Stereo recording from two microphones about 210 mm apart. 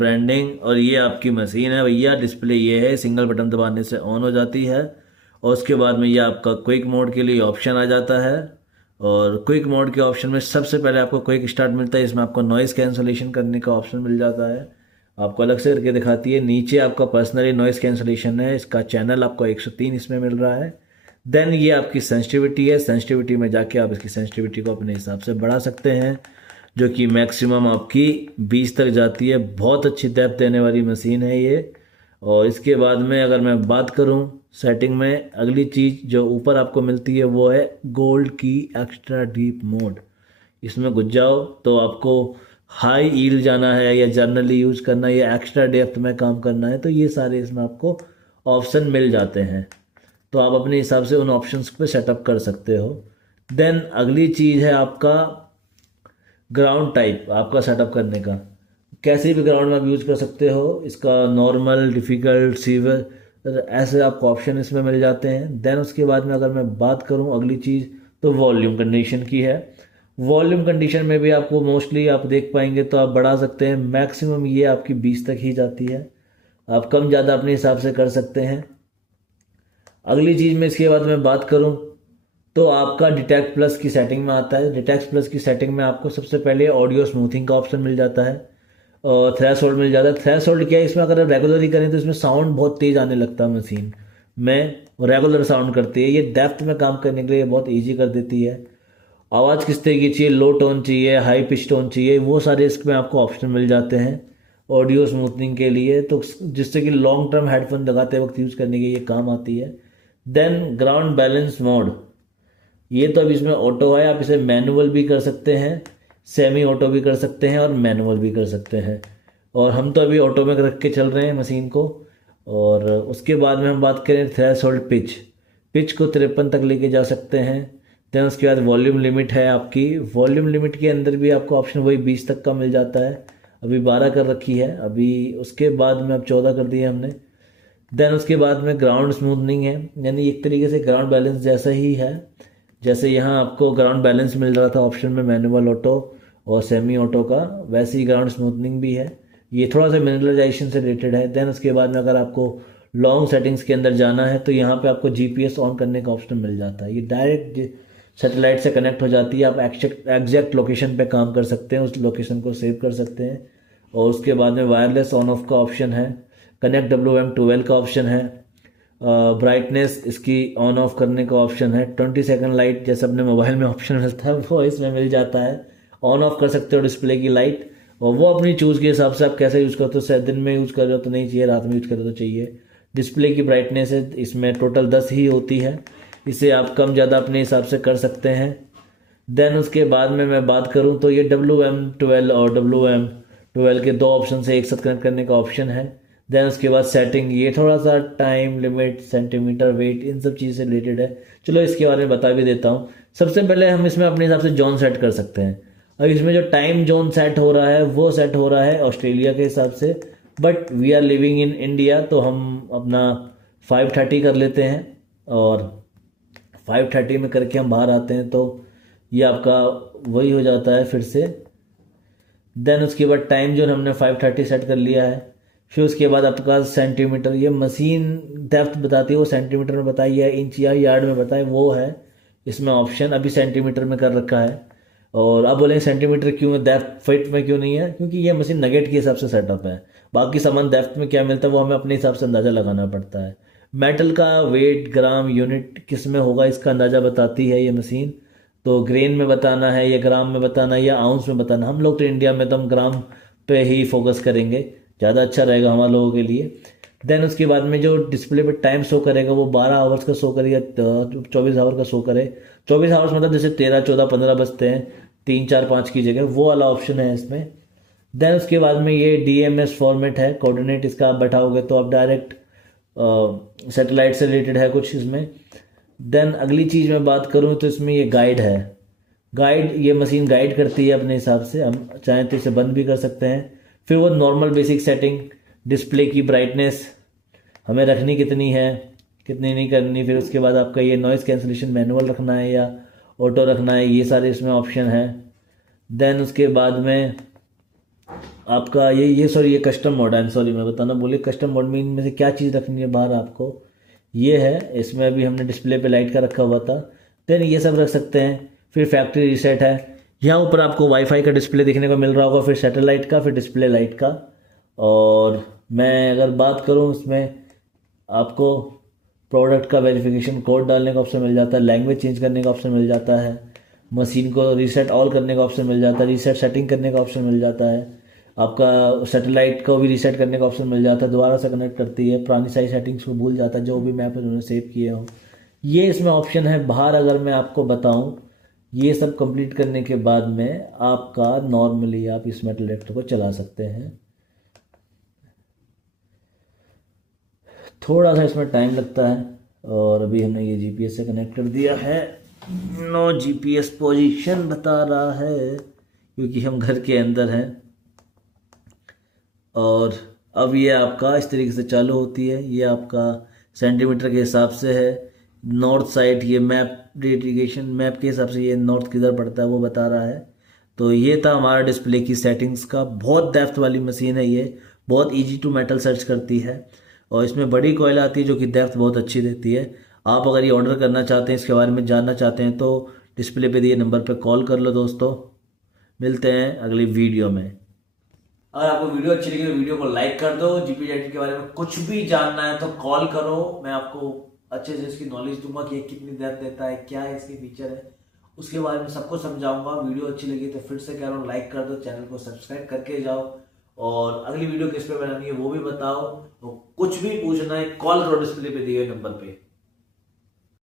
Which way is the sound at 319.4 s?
45° right (ahead or behind).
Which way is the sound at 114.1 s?
50° right (ahead or behind).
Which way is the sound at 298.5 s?
50° right (ahead or behind).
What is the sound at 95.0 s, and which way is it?
Speech, 55° right (ahead or behind).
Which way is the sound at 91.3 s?
50° right (ahead or behind).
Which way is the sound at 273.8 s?
50° right (ahead or behind).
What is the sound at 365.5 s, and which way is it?
Speech, 60° right (ahead or behind).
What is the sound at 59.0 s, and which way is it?
Speech, 50° right (ahead or behind).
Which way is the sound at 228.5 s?
50° right (ahead or behind).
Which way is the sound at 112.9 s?
55° right (ahead or behind).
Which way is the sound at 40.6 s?
60° right (ahead or behind).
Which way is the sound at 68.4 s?
50° right (ahead or behind).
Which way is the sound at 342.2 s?
45° right (ahead or behind).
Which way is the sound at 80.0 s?
50° right (ahead or behind).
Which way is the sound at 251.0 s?
50° right (ahead or behind).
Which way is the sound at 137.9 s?
55° right (ahead or behind).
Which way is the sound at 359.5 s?
50° right (ahead or behind).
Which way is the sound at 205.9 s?
55° right (ahead or behind).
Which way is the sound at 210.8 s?
50° right (ahead or behind).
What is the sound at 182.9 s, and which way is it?
Speech, 50° right (ahead or behind).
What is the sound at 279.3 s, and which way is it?
Speech, 50° right (ahead or behind).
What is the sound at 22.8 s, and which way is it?
Speech, 60° right (ahead or behind).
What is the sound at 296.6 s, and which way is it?
Speech, 50° right (ahead or behind).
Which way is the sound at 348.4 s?
50° right (ahead or behind).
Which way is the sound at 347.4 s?
50° right (ahead or behind).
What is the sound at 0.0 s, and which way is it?
Speech, 65° right (ahead or behind).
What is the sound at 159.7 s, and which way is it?
Speech, 55° right (ahead or behind).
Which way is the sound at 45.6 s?
60° right (ahead or behind).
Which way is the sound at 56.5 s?
60° right (ahead or behind).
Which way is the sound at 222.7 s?
50° right (ahead or behind).